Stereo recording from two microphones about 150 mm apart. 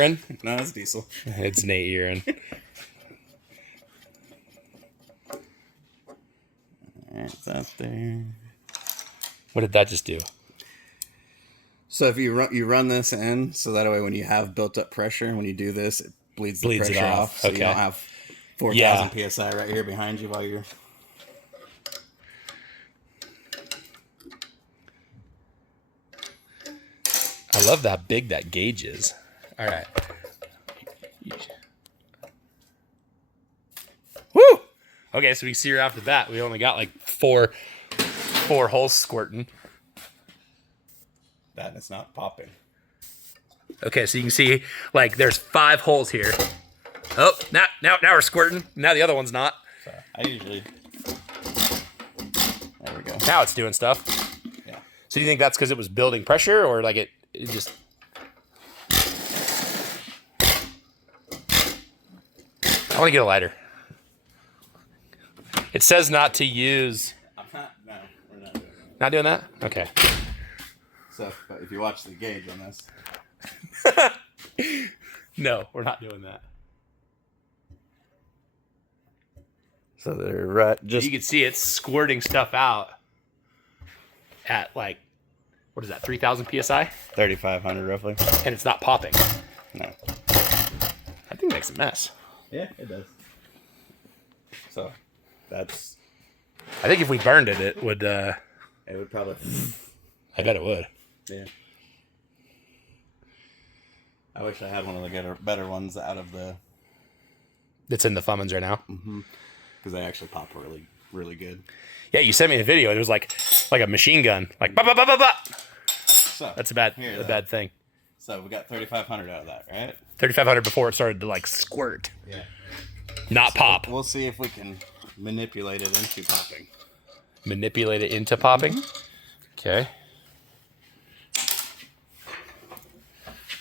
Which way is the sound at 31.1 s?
10° left (ahead or behind).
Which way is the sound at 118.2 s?
30° left (ahead or behind).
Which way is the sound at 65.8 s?
50° right (ahead or behind).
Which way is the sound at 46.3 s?
10° right (ahead or behind).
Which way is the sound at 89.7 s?
60° right (ahead or behind).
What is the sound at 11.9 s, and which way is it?
Speech, 80° right.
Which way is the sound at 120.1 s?
10° right (ahead or behind).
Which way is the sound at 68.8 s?
35° right (ahead or behind).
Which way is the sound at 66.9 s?
65° right (ahead or behind).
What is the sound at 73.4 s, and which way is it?
Laughter, 25° right (ahead or behind).